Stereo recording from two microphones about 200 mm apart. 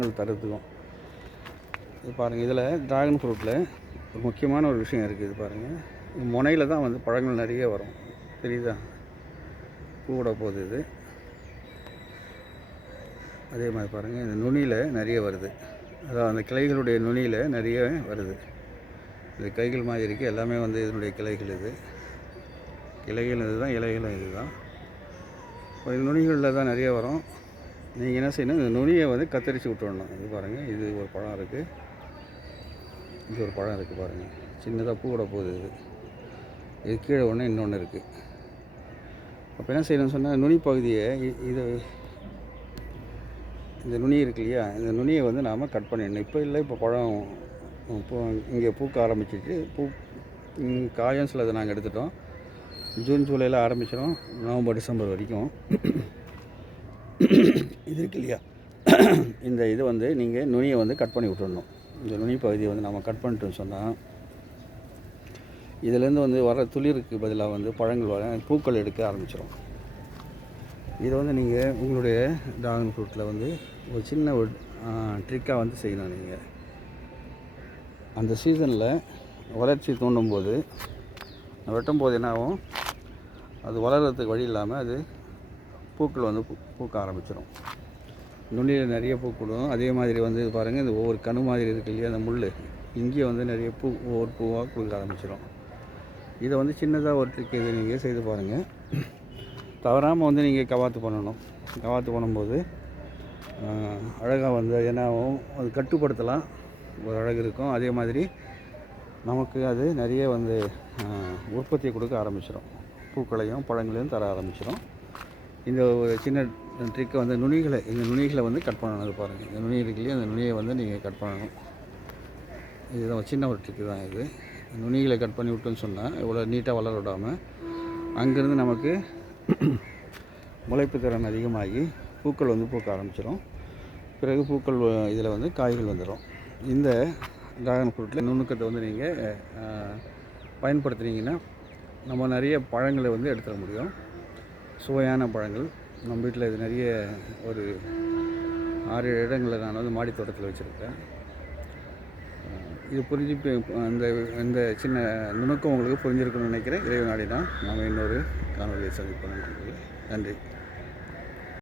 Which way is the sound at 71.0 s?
5° left (ahead or behind).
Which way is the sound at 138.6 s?
5° right (ahead or behind).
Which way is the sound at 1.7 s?
Centre (ahead or behind).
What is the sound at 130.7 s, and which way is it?
Speech, 5° left (ahead or behind).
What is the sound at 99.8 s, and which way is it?
Speech, 10° right (ahead or behind).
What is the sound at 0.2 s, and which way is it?
Speech, 10° right (ahead or behind).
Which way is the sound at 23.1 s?
5° left (ahead or behind).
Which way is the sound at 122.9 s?
Centre (ahead or behind).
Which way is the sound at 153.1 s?
10° right (ahead or behind).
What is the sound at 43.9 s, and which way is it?
Speech, centre (ahead or behind).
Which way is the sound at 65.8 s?
5° right (ahead or behind).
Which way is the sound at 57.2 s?
5° right (ahead or behind).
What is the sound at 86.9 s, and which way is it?
Speech, 10° left (ahead or behind).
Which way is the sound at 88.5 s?
5° right (ahead or behind).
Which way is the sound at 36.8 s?
Centre (ahead or behind).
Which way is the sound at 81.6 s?
Centre (ahead or behind).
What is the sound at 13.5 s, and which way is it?
Speech, 10° right (ahead or behind).